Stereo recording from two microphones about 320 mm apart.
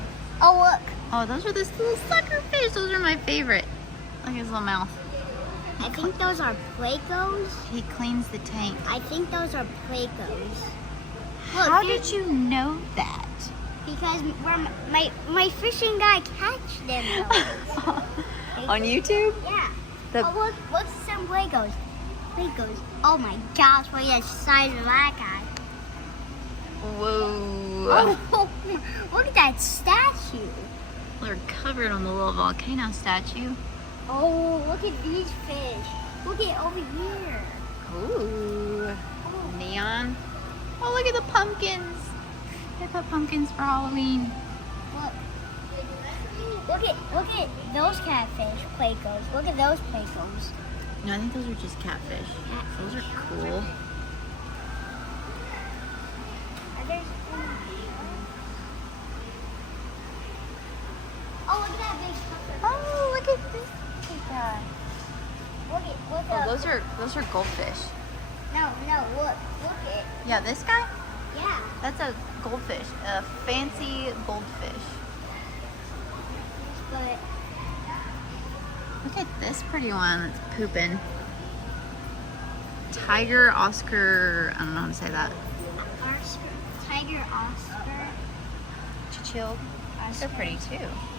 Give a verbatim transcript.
Oh, look. Oh, those are this little sucker fish. Those are my favorite. Look at his little mouth. I think those are Plecos. He cleans the tank. I think those are Plecos. Look, how did you know that? Because we're, my my fishing guy catch them. On YouTube? Yeah. The oh, look, look at some Plecos. Plecos. Oh my gosh, look at the size of that guy. Whoa. Oh, look at that statue. They're covered on the little volcano statue. Oh, look at these fish. Look at over here. Ooh. Oh. Neon. Oh, look at the pumpkins. They put pumpkins for Halloween. Look. Look at look at those catfish, Plecos. Look at those Plecos. No, I think those are just catfish. catfish. Those are cool. Are there... Oh, look at that big sucker. Oh, look at this big guy. Look at look at. Oh, those are those are goldfish. No, no, look, look at. Yeah, this guy? Yeah. That's a goldfish, a fancy goldfish. But look at this pretty one that's pooping. Tiger Oscar, I don't know how to say that. Oscar, Tiger Oscar. Chill. They're pretty too.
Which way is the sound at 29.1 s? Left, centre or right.
Left.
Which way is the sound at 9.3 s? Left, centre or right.
Centre.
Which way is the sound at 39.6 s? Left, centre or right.
Centre.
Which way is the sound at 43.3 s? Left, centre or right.
Centre.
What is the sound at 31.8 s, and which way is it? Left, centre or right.
Speech, centre.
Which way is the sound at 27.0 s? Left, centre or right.
Centre.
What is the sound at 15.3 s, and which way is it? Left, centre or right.
Speech, centre.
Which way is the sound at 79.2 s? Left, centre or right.
Centre.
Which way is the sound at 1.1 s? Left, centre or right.
Centre.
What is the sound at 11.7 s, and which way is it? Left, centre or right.
Speech, centre.